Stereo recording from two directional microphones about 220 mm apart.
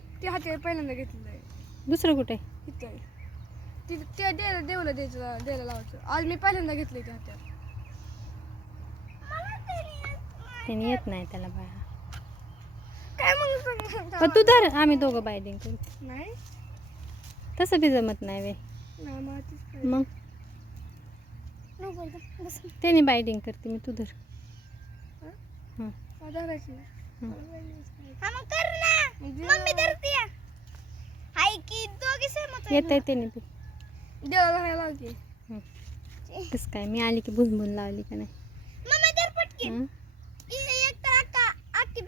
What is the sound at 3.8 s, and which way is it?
Speech, 15° left (ahead or behind).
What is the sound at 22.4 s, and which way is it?
Speech, 5° right (ahead or behind).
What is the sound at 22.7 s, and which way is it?
Speech, 15° left (ahead or behind).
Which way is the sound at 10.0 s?
Centre (ahead or behind).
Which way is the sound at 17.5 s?
10° left (ahead or behind).